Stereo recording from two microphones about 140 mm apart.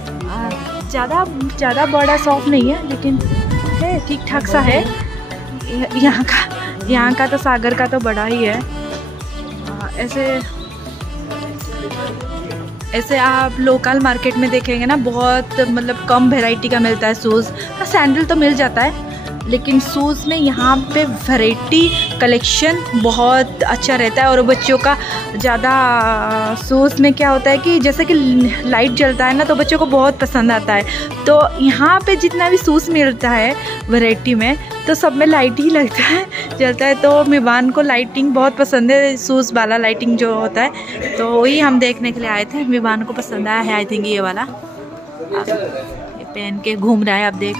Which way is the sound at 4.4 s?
5° left (ahead or behind).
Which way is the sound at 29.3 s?
Centre (ahead or behind).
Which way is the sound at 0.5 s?
5° right (ahead or behind).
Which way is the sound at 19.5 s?
30° left (ahead or behind).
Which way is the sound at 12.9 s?
Centre (ahead or behind).